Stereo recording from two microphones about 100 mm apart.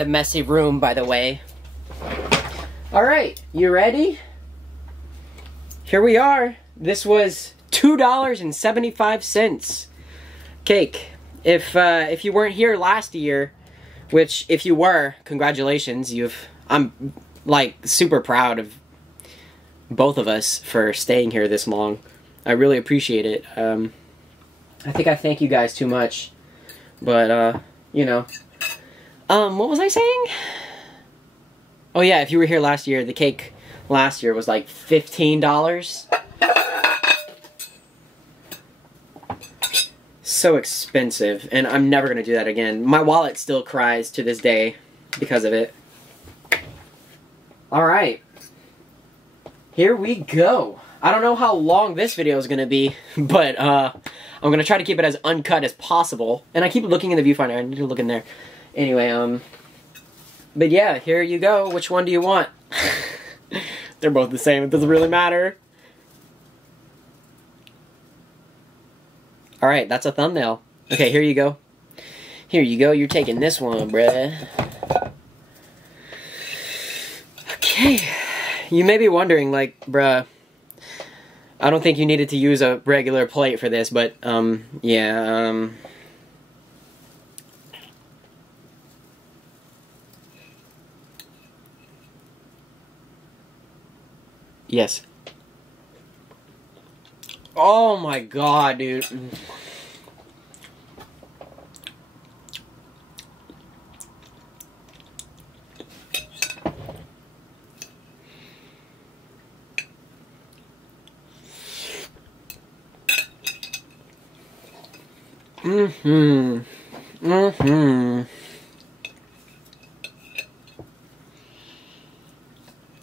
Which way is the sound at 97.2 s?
5° right (ahead or behind).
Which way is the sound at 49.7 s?
15° left (ahead or behind).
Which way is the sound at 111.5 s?
5° right (ahead or behind).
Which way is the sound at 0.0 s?
10° right (ahead or behind).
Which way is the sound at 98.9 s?
15° right (ahead or behind).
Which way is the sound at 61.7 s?
5° right (ahead or behind).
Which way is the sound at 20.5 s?
Centre (ahead or behind).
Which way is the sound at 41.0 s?
Centre (ahead or behind).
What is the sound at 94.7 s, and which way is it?
Speech, 5° right (ahead or behind).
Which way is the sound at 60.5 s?
Centre (ahead or behind).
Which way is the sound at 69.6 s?
5° right (ahead or behind).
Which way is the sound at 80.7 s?
5° right (ahead or behind).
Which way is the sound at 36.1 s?
25° left (ahead or behind).